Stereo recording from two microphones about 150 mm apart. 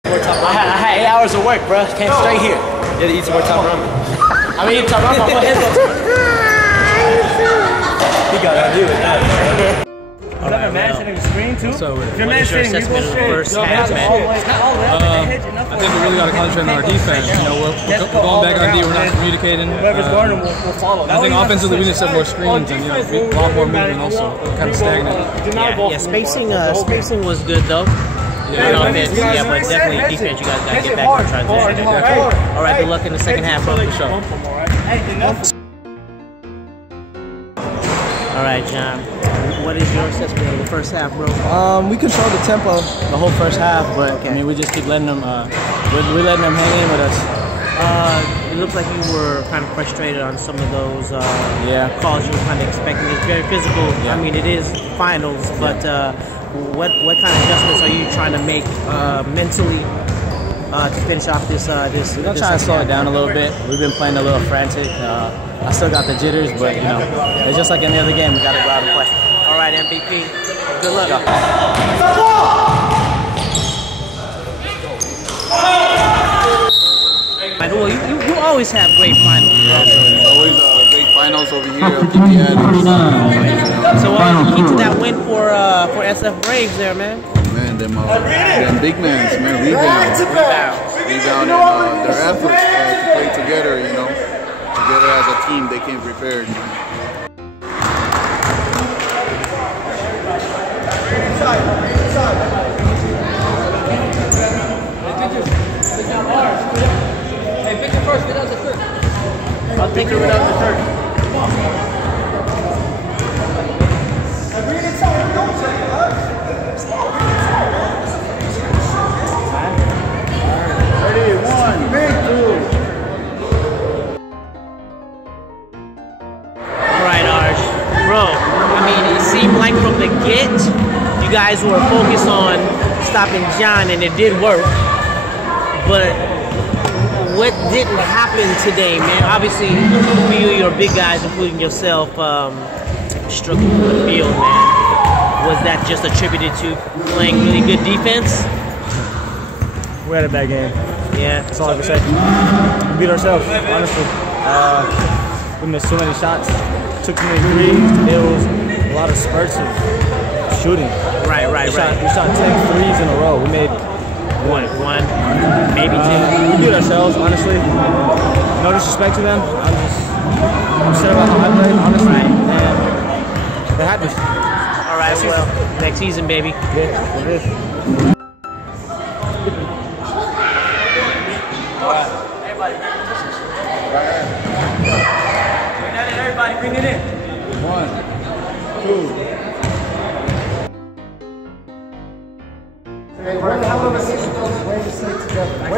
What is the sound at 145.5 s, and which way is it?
Speech, 10° left (ahead or behind).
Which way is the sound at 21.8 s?
30° right (ahead or behind).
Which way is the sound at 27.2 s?
10° left (ahead or behind).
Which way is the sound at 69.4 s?
20° left (ahead or behind).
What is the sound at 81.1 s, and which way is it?
Speech, 35° right (ahead or behind).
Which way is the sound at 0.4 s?
Centre (ahead or behind).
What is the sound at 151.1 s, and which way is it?
Speech, 15° left (ahead or behind).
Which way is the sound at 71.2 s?
Centre (ahead or behind).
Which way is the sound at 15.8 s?
30° right (ahead or behind).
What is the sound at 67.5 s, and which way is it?
Speech, 30° right (ahead or behind).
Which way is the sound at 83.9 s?
5° left (ahead or behind).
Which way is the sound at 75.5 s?
Centre (ahead or behind).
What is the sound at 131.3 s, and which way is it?
Speech, 10° left (ahead or behind).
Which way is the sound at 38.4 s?
15° left (ahead or behind).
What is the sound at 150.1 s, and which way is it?
Speech, 25° right (ahead or behind).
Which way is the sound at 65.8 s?
30° right (ahead or behind).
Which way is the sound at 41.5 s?
30° right (ahead or behind).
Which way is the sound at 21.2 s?
35° right (ahead or behind).